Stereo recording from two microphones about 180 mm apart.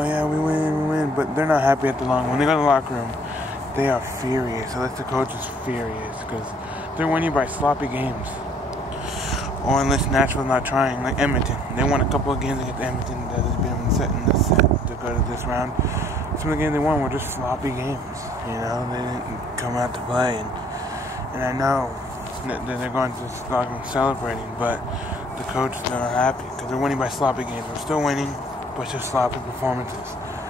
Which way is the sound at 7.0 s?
10° right (ahead or behind).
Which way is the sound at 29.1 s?
15° right (ahead or behind).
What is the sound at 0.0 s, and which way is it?
Vehicle, 10° right (ahead or behind).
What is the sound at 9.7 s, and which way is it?
Speech, centre (ahead or behind).